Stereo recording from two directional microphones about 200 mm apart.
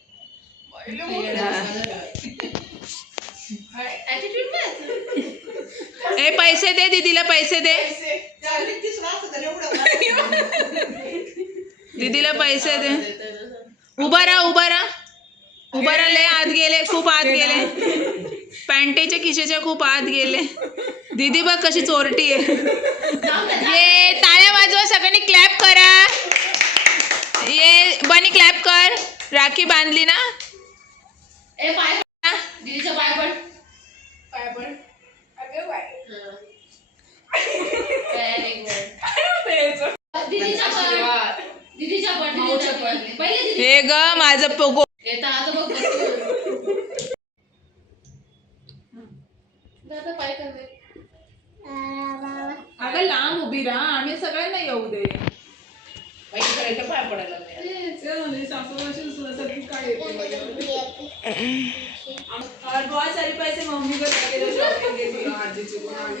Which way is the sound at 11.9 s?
5° right (ahead or behind).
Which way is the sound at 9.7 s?
60° right (ahead or behind).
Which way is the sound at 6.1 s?
Centre (ahead or behind).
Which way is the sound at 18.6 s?
5° right (ahead or behind).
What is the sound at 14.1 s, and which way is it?
A woman's voice, 5° right (ahead or behind).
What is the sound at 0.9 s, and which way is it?
A woman's voice, centre (ahead or behind).